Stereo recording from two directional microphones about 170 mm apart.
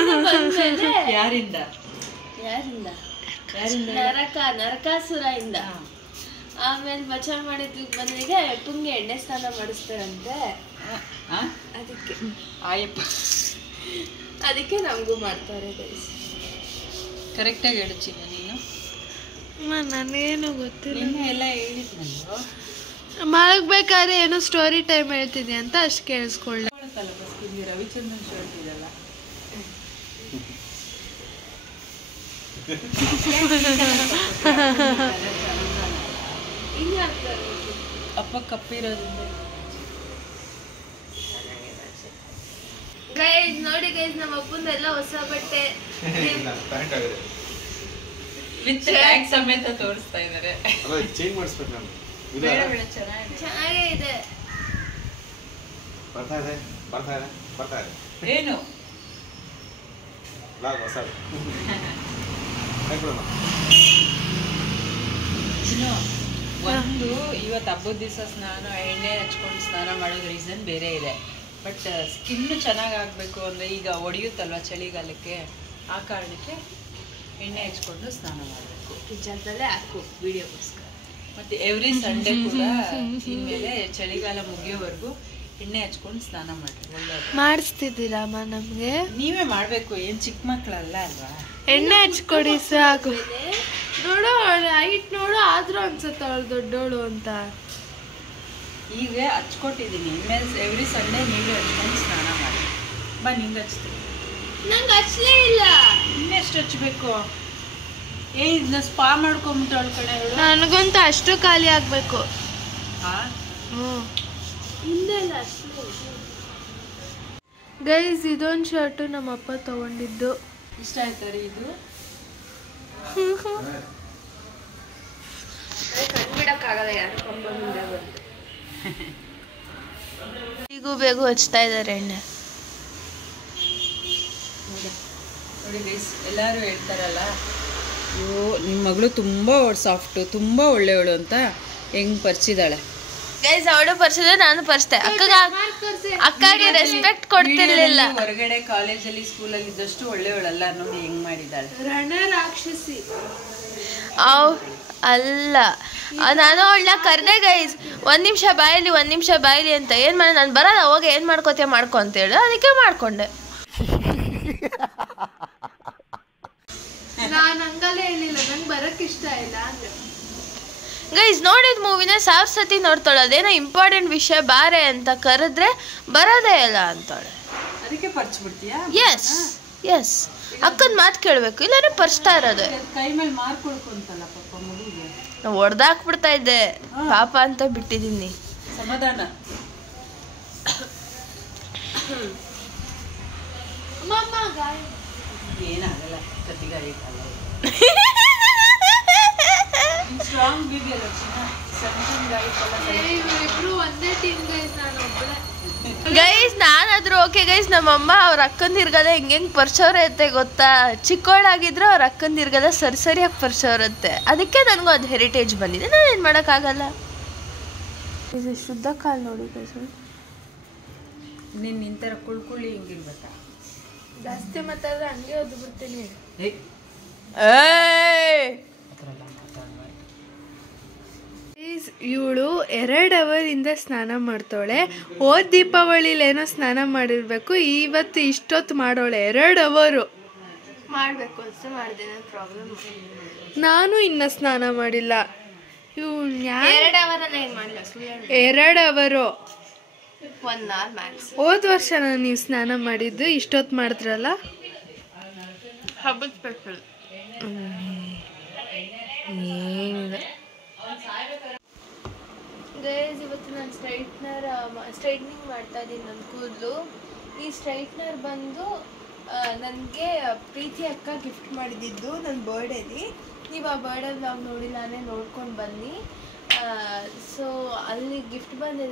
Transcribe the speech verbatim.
ಯಾರಿಂದ ಯಾರಿಂದ ನರಕ ನರಕಾಸುರದಿಂದ ಆಮೇಲೆ ಬಚಾವ್ ಮಾಡಿದ್ದು ಬಂದಿಗೆ ಅಪ್ಪಂಗೆ ಎಣ್ಣೆ ಸ್ನಾನ ಮಾಡಿಸ್ತಾರಂತೆ ಅದಕ್ಕೆ ಆಯಪ್ಪ ಅದಕ್ಕೆ ನಮಗೂ ಮಾಡ್ತಾರೆ ಗೈಸ್ ಕರೆಕ್ಟಾಗಿ ಹೇಳುತ್ತೀನಿ ನೀನು ನನಗೇನು ಗೊತ್ತಿಲ್ಲ ಎಲ್ಲ ಹೇಳಿದ್ನಲ್ವ ಮಲಗಬೇಕಾದ್ರೆ ಏನೋ ಸ್ಟೋರಿ ಟೈಮ್ ಹೇಳ್ತಿದ್ದೆ ಅಂತ ಅಷ್ಟು ಕೇಳಿಸ್ಕೊಳ್ಳ ರವಿಚಂದ್ರನ್ ಶರ್ಟ್ ಇದೆಲ್ಲ ಅಪ್ಪ ಕಪ್ಪಿರೋದ್ರಿಂದ ಗೈಸ್ ನೋಡಿ ಗೈಸ್ ನಮ್ಮ ಅಪ್ಪಂದೆಲ್ಲ ಹೊಸ ಬಟ್ಟೆ ವಿತ್ ಟ್ಯಾಗ್ ಸಮೇತ ತೋರಿಸ್ತಾ ಇದ್ದಾರೆ ಅಲ್ಲ ಚೇಂಜ್ ಮಾಡಿಸ್ಬೇಕು ನಾನು ಬೇಡ ಬೇಡ ಚೆನ್ನಾಗಿದೆ ಚೆನ್ನಾಗೇ ಇದೆ ಬರ್ತಾ ಇದೆ ಬರ್ತಾ ಇದೆ ಬರ್ತಾ ಇದೆ ಏನು ಲಾ ಹೊಸದು ಹಾಕ್ಬಿಡೋಣ ಚಿನ್ನು ಒಂದು ಇವತ್ತು ಹಬ್ಬದ ದಿವಸ ಸ್ನಾನ ಎಣ್ಣೆ ಹಚ್ಕೊಂಡು ಸ್ನಾನ ಮಾಡೋದು ರೀಸನ್ ಬೇರೆ ಇದೆ ಬಟ್ ಸ್ಕಿನ್ನು ಚೆನ್ನಾಗಿ ಆಗಬೇಕು ಅಂದರೆ ಈಗ ಒಡೆಯುತ್ತಲ್ವ ಚಳಿಗಾಲಕ್ಕೆ ಆ ಕಾರಣಕ್ಕೆ ಎಣ್ಣೆ ಹಚ್ಕೊಂಡು ಸ್ನಾನ ಮಾಡಬೇಕು ಕಿಚನ್ದಲ್ಲೇ ಹಾಕು ವಿಡಿಯೋಗೋಸ್ಕರ ಮತ್ತು ಎವ್ರಿ ಸಂಡೇ ಕೂಡ ಇನ್ಮೇಲೆ ಚಳಿಗಾಲ ಮುಗಿಯೋವರೆಗೂ ಎಣ್ಣೆ ಹಚ್ಕೊಂಡು ಸ್ನಾನ ಮಾಡಿ ಮಾಡಿಸ್ತಿದ್ದೀರಮ್ಮ ನಮಗೆ ನೀವೇ ಮಾಡಬೇಕು ಏನು ಚಿಕ್ಕ ಮಕ್ಕಳಲ್ಲ ಅಲ್ವಾ ಎಣ್ಣೆ ಹಚ್ಕೊಡಿ ಸಾಕು ನೋಡು ಹೈಟ್ ನೋಡು ಆದರೂ ಅನ್ಸುತ್ತೆ ಅವಳು ದೊಡ್ಡವಳು ಅಂತ ಈಗ ಹಚ್ಕೊಟ್ಟಿದ್ದೀನಿ ಇನ್ಮೇಲೆ ಎವ್ರಿ ಸಂಡೇ ನೀವೇ ಹಚ್ಕೊಂಡು ಸ್ನಾನ ಮಾಡಿ ಬಾ ನಿಂಗೆ ಹಚ್ತೀನಿ ನಂಗೆ ಹಚ್ಚಲೇ ಇಲ್ಲ ಇನ್ನೆಷ್ಟು ಹಚ್ಬೇಕು ಏ ಇದನ್ನ ಸ್ಪಾ ಮಾಡ್ಕೊಂಬಿಟ್ಟು ಅವಳ ಕಡೆ ನನಗಂತೂ ಅಷ್ಟು ಖಾಲಿ ಆಗಬೇಕು ಹಾಂ ಹ್ಞೂ ಹಿಂದೆಲ್ಲ ಅಷ್ಟು ಗೈಸ್ ಇದೊಂದು ಶರ್ಟು ನಮ್ಮಪ್ಪ ತೊಗೊಂಡಿದ್ದು ಇಷ್ಟ ಆಯ್ತಾ ರೀ ಇದು ಕಣ್ಬಿಡಕ್ಕಾಗಲ್ಲ ಯಾರು ಕೊಂಬ ಮುಂದೆ ಬಂದು ಈಗೂ ಬೇಗ ಹಚ್ತಾ ಇದ್ದಾರೆ ಎಣ್ಣೆ ನೋಡಿ ಗೈಸ್ ಎಲ್ಲರೂ ಹೇಳ್ತಾರಲ್ಲ ಅಯ್ಯೋ ನಿಮ್ಮ ಮಗಳು ತುಂಬ ಸಾಫ್ಟು ತುಂಬ ಒಳ್ಳೆಯವಳು ಅಂತ ಹೆಂಗೆ ಪರಿಚಿದಾಳೆ ಗೈಸ್ ಅವಳು ಪರಿಸಿದ್ರೆ ನಾನು ಪರಿಸ್ತೆ ಅಕ್ಕಗೆ ಅಕ್ಕಗೆ ರೆಸ್ಪೆಕ್ಟ್ ಕೊಡ್ತಿರ್ಲಿಲ್ಲ ಹೊರಗಡೆ ಕಾಲೇಜಲ್ಲಿ ಸ್ಕೂಲಲ್ಲಿ ಇದ್ದಷ್ಟು ಒಳ್ಳೆಯವಳಲ್ಲ ನೋಡಿ ಹೆಂಗ್ ಮಾಡಿದಾಳೆ ರಣ ರಾಕ್ಷಸಿ ಅವ್ ಅಲ್ಲ ನಾನು ಅವಳನ್ನ ಕರ್ದೆ ಗೈಸ್ ಒಂದ್ ನಿಮಿಷ ಬಾಯಲಿ ಒಂದ್ ನಿಮಿಷ ಬಾಯಲಿ ಅಂತ ಏನ್ ಮಾಡಿ ನಾನು ಬರಲ್ಲ ಹೋಗಿ ಏನ್ ಮಾಡ್ಕೋತೀಯ ಮಾಡ್ಕೊ ಅಂತ ಹೇಳಿ ಅದಕ್ಕೆ ಮಾಡ್ಕೊಂಡೆ ನಾನು ಹಂಗಲ್ಲೇ ಹೇಳಿಲ್ಲ ನಂಗೆ ಬರಕ್ ಇಷ್ಟ ಇಲ್ಲ ಅಂದ್ರೆ ಗೈಸ್ ನೋಡಿದ ಮೂವಿನ ಸಾವಿರ ಸತಿ ನೋಡ್ತಾಳೆ ಅದೇನೋ ಇಂಪಾರ್ಟೆಂಟ್ ವಿಷಯ ಬಾರೆ ಅಂತ ಕರೆದ್ರೆ ಬರೋದೇ ಇಲ್ಲ ಅಂತಾಳೆ ಅದಕ್ಕೆ ಪರ್ಚ್ಬಿಡ್ತೀಯಾ ಎಸ್ ಎಸ್ ಅಕ್ಕನ ಮಾತು ಕೇಳಬೇಕು ಇಲ್ಲಾಂದ್ರೆ ಪರ್ಚ್ತಾ ಇರೋದು ಕೈ ಮೇಲೆ ಮಾರ್ಕ್ ಕೊಡ್ಕೊಂತಲ್ಲ ಪಾಪ ಮಗುಗೆ ನಾವು ಹೊಡೆದಾಕ್ಬಿಡ್ತಾ ಇದ್ದೆ ಪಾಪ ಅಂತ ಬಿಟ್ಟಿದ್ದೀನಿ ಸಮಾಧಾನ ಏನಾಗಲ್ಲ ಕತ್ತಿಗಾಯಿ ಸ್ಟ್ರಾಂಗ್ ಬೇಬಿ ಅಲ್ಲ ಗೈಸ್ ನಾನಾದ್ರೂ ಓಕೆ ಗೈಸ್ ನಮ್ಮಮ್ಮ ಅವ್ರ ಅಕ್ಕನ ತಿರ್ಗದ ಹೆಂಗೆ ಹೆಂಗೆ ಪರಿಚವ್ರತ್ತೆ ಗೊತ್ತಾ ಚಿಕ್ಕವಳಾಗಿದ್ರು ಅವ್ರ ಅಕ್ಕನ ತಿರ್ಗದ ಸರಿ ಸರಿಯಾಗಿ ಪರಿಚವ್ರತ್ತೆ ಅದಕ್ಕೆ ನನಗೂ ಅದು ಹೆರಿಟೇಜ್ ಬಂದಿದೆ ನಾನೇನು ಮಾಡೋಕ್ಕಾಗಲ್ಲ ಇದು ಶುದ್ಧ ಕಾಲು ನೋಡಿ ಗೈಸ್ ನೀನು ನಿಂತರ ಕುಳ್ಕುಳ್ಳಿ ಹಿಂಗಿರ್ಬೇಕಾ ಜಾಸ್ತಿ ಮಾತಾಡಿದ್ರೆ ಹಂಗೆ ಓದು ಬಿಡ್ತೀನಿ ಇವಳು ಎರಡು ಅವರಿಂದ ಸ್ನಾನ ಮಾಡ್ತಾಳೆ ಹೋದ ದೀಪಾವಳಿಲಿ ಏನೋ ಸ್ನಾನ ಮಾಡಿರ್ಬೇಕು ಇವತ್ತು ಇಷ್ಟೊತ್ತು ಮಾಡೋಳೆ ಎರಡು ಅವರು ಮಾಡಬೇಕು ಅಷ್ಟೇ ಮಾಡಿದೆ ಪ್ರಾಬ್ಲಮ್ ನಾನು ಇನ್ನು ಸ್ನಾನ ಮಾಡಿಲ್ಲ ಇವಳು ಎರಡು ಅವರು ಹೋದ ವರ್ಷ ನೀವು ಸ್ನಾನ ಮಾಡಿದ್ದು ಇಷ್ಟೊತ್ತು ಮಾಡಿದ್ರಲ್ಲ ಹಬ್ಬದ ಸ್ಪೆಷಲ್ ಏನಿದೆ ಗೈಸ್ ಇವತ್ತು ನಾನು ಸ್ಟ್ರೈಟ್ನರ್ ಸ್ಟ್ರೈಟ್ನಿಂಗ್ ಮಾಡ್ತಾ ಇದ್ದೀನಿ ನನ್ನ ಕೂದಲು ಈ ಸ್ಟ್ರೈಟ್ನರ್ ಬಂದು ನನಗೆ ಪ್ರೀತಿ ಅಕ್ಕ ಗಿಫ್ಟ್ ಮಾಡಿದ್ದು ನನ್ನ ಬರ್ಡೇಲಿ ನೀವು ಆ ಬರ್ಡೇ ಬ್ಲಾಗ್ ನೋಡಿ ನಾನೇ ನೋಡ್ಕೊಂಡು ಬನ್ನಿ ಸೊ ಅಲ್ಲಿ ಗಿಫ್ಟ್ ಬಂದಿದೆ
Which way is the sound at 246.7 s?
15° left (ahead or behind).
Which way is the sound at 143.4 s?
5° right (ahead or behind).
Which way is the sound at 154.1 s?
10° right (ahead or behind).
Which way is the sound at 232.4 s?
10° left (ahead or behind).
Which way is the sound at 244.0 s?
30° left (ahead or behind).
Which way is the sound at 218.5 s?
15° right (ahead or behind).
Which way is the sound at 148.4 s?
15° left (ahead or behind).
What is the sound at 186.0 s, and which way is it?
A woman's voice, 10° right (ahead or behind).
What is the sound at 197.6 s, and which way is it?
Giggle, 5° left (ahead or behind).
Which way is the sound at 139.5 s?
65° left (ahead or behind).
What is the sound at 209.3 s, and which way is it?
A woman's voice, 15° left (ahead or behind).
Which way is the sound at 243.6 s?
55° left (ahead or behind).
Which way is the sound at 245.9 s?
Centre (ahead or behind).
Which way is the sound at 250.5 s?
15° left (ahead or behind).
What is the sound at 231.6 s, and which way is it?
A woman's voice, 5° left (ahead or behind).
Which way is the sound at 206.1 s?
5° left (ahead or behind).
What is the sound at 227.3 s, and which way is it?
Speech, centre (ahead or behind).